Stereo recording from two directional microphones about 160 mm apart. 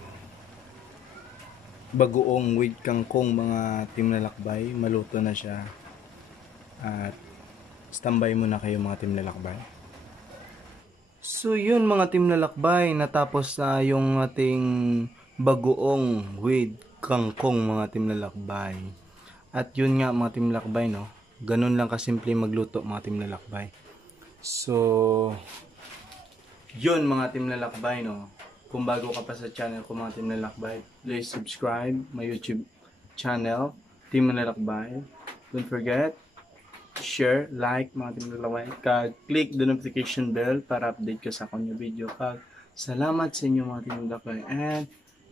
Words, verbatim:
bagoong with kangkong mga team lalakbay. Maluto na siya. At standby muna kayo mga team lalakbay. So yun mga team lalakbay, natapos na yung ating bagoong with kangkong mga team lalakbay. At yun nga mga team lalakbay, no? Ganun lang kasimple magluto mga team lalakbay. So yun mga team lalakbay, no? Kung bago ka pa sa channel ko mga team lalakbay, please subscribe my YouTube channel, Team Lalakbay. Don't forget, share, like mga team lalakbay. Kag click the notification bell para update ka sa akong video. Kag salamat sa inyo mga team lalakbay. And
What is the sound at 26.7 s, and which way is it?
Speech, centre (ahead or behind).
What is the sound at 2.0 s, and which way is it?
Speech, 50° left (ahead or behind).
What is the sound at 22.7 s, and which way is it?
Speech, 10° right (ahead or behind).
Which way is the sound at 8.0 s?
50° left (ahead or behind).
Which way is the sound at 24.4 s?
20° right (ahead or behind).